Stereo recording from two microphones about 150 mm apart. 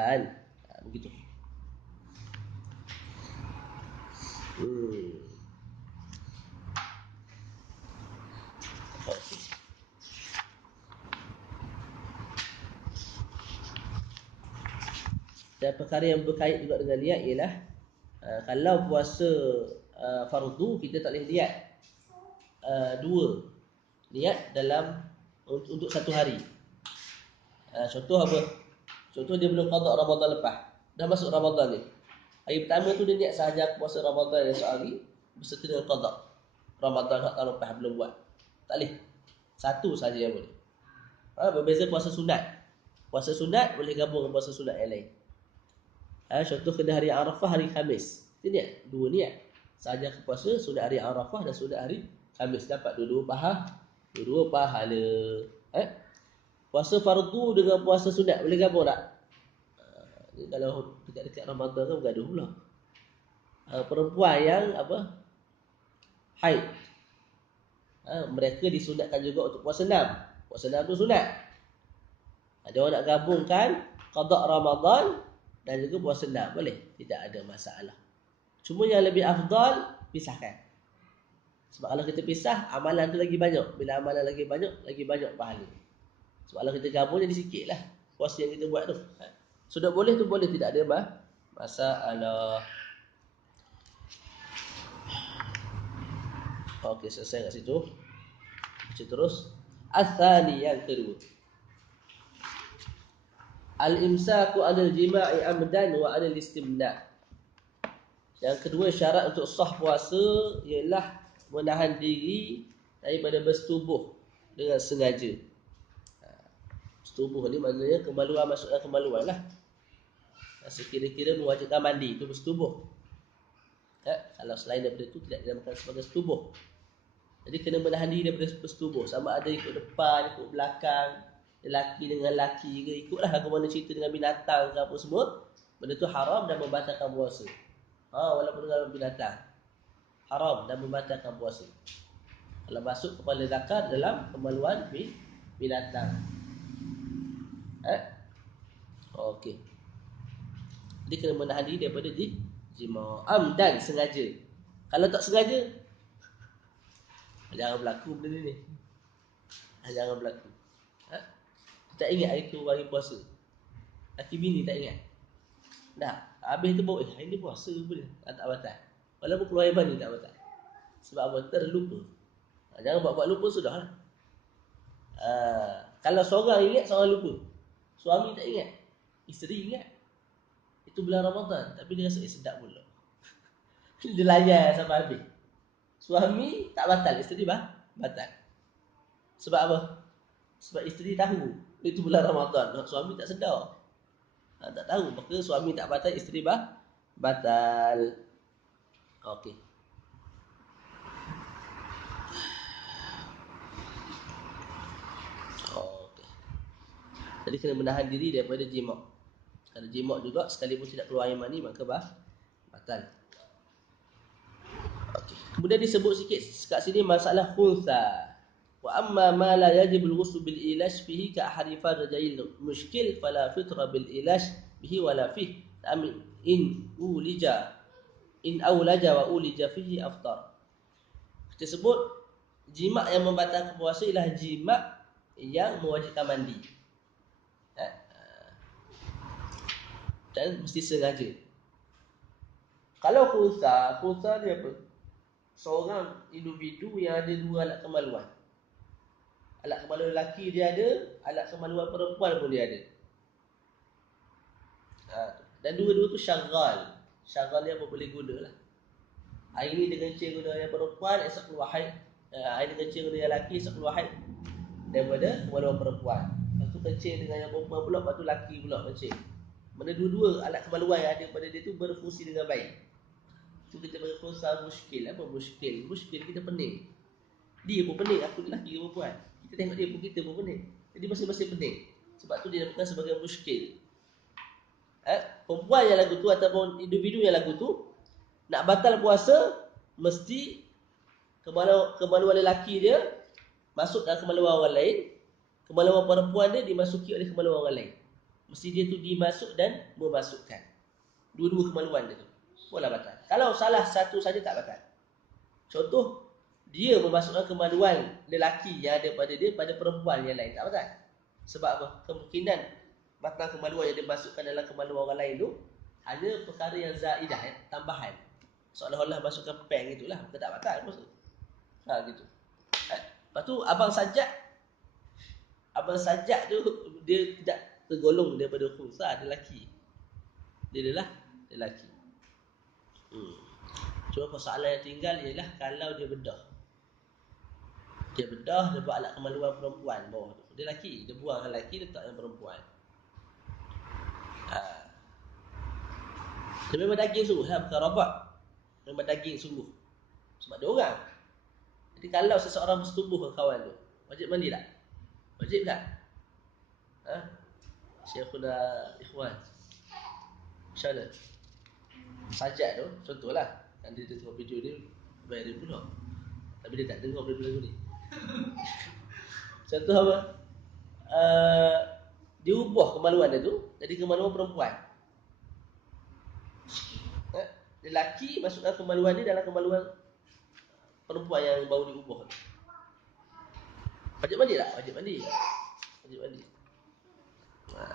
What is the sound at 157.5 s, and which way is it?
A man's voice, 10° right (ahead or behind).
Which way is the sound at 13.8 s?
35° right (ahead or behind).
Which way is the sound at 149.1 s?
10° right (ahead or behind).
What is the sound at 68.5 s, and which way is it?
A man's voice, 15° right (ahead or behind).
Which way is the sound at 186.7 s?
15° right (ahead or behind).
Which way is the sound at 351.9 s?
10° right (ahead or behind).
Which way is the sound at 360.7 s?
10° right (ahead or behind).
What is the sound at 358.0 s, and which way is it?
A man's voice, 10° right (ahead or behind).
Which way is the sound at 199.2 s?
10° right (ahead or behind).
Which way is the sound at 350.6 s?
10° right (ahead or behind).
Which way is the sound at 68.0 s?
15° right (ahead or behind).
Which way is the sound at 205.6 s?
10° right (ahead or behind).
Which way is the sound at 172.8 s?
15° right (ahead or behind).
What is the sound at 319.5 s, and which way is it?
A man's voice, centre (ahead or behind).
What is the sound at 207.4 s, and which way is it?
A man's voice, 10° right (ahead or behind).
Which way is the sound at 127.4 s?
10° right (ahead or behind).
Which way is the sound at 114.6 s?
5° right (ahead or behind).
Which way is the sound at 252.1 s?
5° right (ahead or behind).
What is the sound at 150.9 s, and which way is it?
A man's voice, 5° right (ahead or behind).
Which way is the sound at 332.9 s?
5° right (ahead or behind).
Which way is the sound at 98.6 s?
10° right (ahead or behind).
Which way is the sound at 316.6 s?
10° right (ahead or behind).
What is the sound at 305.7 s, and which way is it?
A man's voice, 15° right (ahead or behind).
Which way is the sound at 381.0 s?
10° right (ahead or behind).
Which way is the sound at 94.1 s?
10° right (ahead or behind).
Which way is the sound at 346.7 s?
5° right (ahead or behind).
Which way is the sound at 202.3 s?
10° right (ahead or behind).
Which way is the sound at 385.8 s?
10° right (ahead or behind).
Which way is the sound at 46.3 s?
10° right (ahead or behind).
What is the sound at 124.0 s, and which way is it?
A man's voice, 15° right (ahead or behind).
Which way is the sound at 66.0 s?
15° right (ahead or behind).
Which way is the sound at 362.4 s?
10° right (ahead or behind).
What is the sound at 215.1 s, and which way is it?
A man's voice, 15° right (ahead or behind).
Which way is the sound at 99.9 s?
10° right (ahead or behind).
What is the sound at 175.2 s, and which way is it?
A man's voice, 5° right (ahead or behind).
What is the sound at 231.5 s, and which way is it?
A man's voice, centre (ahead or behind).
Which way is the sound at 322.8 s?
10° right (ahead or behind).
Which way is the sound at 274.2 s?
10° right (ahead or behind).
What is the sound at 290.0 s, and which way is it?
Speech, 5° right (ahead or behind).